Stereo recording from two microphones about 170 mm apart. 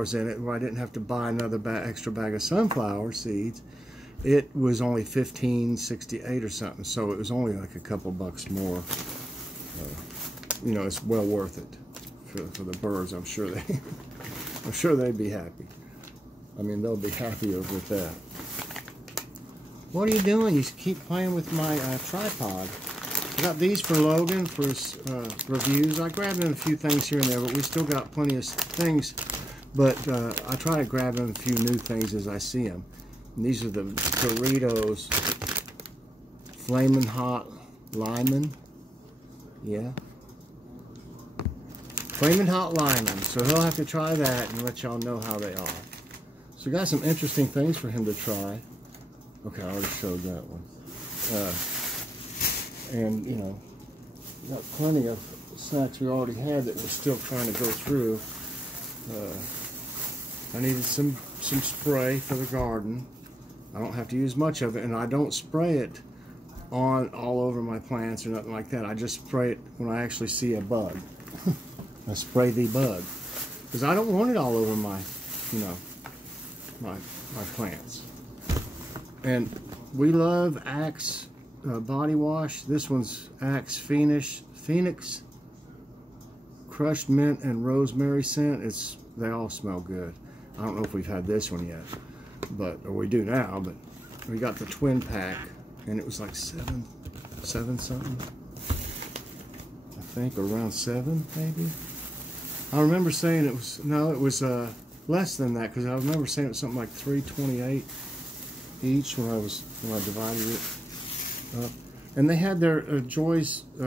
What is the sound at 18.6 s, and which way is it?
Crumpling, centre (ahead or behind).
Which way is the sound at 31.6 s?
25° right (ahead or behind).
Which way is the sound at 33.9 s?
20° right (ahead or behind).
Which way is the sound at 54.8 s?
30° right (ahead or behind).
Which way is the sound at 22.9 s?
Centre (ahead or behind).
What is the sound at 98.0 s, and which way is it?
Shuffling cards, 30° right (ahead or behind).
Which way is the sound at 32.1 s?
Centre (ahead or behind).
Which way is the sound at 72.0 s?
20° right (ahead or behind).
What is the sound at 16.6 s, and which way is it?
Speech, 10° right (ahead or behind).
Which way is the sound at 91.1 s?
5° right (ahead or behind).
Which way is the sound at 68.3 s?
Centre (ahead or behind).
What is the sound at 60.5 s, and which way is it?
Speech, 5° right (ahead or behind).